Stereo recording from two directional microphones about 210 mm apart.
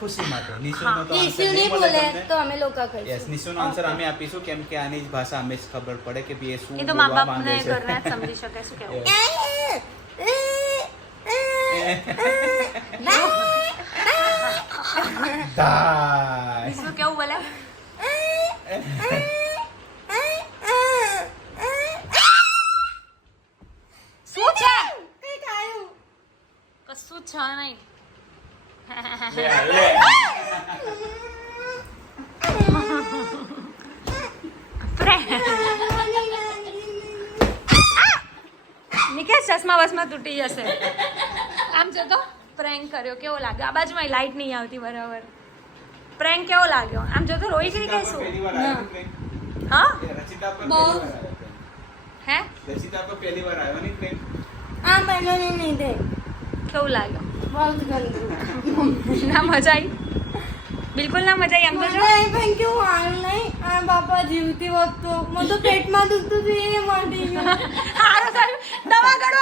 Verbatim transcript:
ખુશી માટે. નિશુનો તો નિશુની બોલે તો અમે લોકો કહીશું. યસ, નિશુનો આન્સર અમે આપીશું કેમ કે આની જ ભાષા અમે જ ખબર પડે કે એ શું બોલવા માંગે છે. એ તો મા-બાપને ઘરના સમજી શકે શું કહેવું. નિશુ કેવું બોલે? શું છે? કઈ ખાયું? કશું છે નહીં. નિકેશ ચશ્મા બસમાં તૂટી જશે. આમ છે તો પ્રેન્ક કર્યો કેવો લાગ્યો? આ બાજુમાં લાઈટ નહીં આવતી બરાબર. પ્રેન્ક કેવો લાગ્યો? આમ જો તો રોઈ ગઈ કે શું? હા બહુ હે રચિતા પર પહેલી વાર આવ્યો ની પ્રેન્ક. આ બનો નહીં દે. કેવું લાગ્યો? બહુ ગંદુ. ના મજા આવી? બિલકુલ ના મજા આવી. આમ તો જો નહીં પણ કેવું હાલ નહીં. આ બાપા જીવતી વખત તો મને તો પેટમાં દુખતું હતું એ મટી ગયું. હારો સારું દવા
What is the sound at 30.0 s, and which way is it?
A woman's voice, centre (ahead or behind).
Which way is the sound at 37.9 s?
15° left (ahead or behind).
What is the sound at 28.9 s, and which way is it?
Speech, 20° left (ahead or behind).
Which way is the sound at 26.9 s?
20° left (ahead or behind).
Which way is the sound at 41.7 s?
25° right (ahead or behind).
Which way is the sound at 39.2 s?
10° left (ahead or behind).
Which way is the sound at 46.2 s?
10° left (ahead or behind).